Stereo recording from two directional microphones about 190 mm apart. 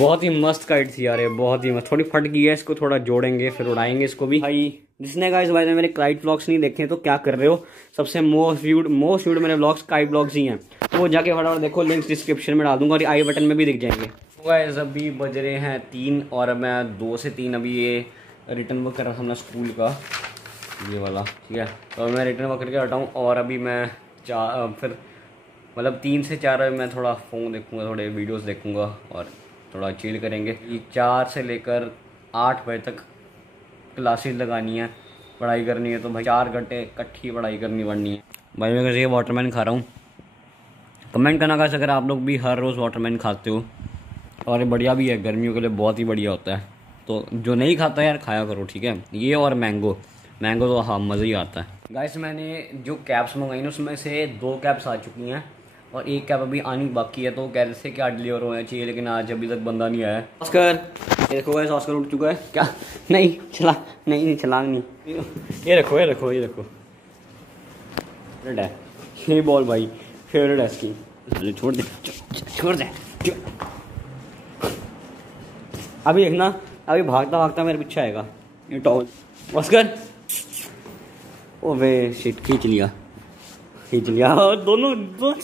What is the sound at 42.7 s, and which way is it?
Speech, 5° right (ahead or behind).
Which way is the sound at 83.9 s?
15° right (ahead or behind).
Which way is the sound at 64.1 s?
15° right (ahead or behind).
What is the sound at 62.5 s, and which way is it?
Speech, 20° right (ahead or behind).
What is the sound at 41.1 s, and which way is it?
Speech, 10° right (ahead or behind).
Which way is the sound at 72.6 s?
10° right (ahead or behind).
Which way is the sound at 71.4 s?
40° right (ahead or behind).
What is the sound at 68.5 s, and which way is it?
A man's voice, 10° right (ahead or behind).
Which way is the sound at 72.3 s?
25° right (ahead or behind).